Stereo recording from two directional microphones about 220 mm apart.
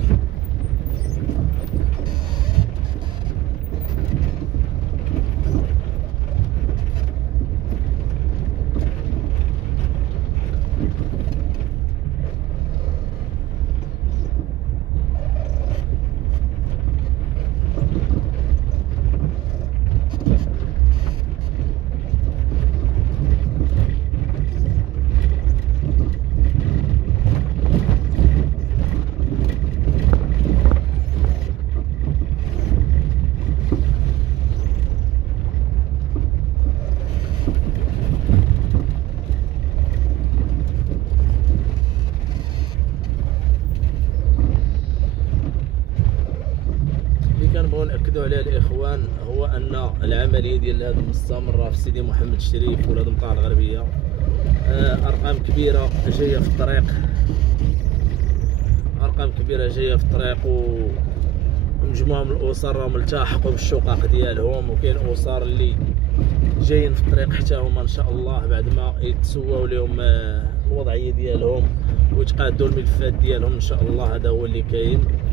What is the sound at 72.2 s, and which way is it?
Speech, 20° right (ahead or behind).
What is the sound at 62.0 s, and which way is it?
Speech, 15° right (ahead or behind).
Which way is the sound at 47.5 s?
20° right (ahead or behind).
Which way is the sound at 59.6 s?
20° right (ahead or behind).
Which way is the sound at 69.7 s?
20° right (ahead or behind).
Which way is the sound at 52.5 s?
20° right (ahead or behind).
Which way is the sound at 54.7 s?
20° right (ahead or behind).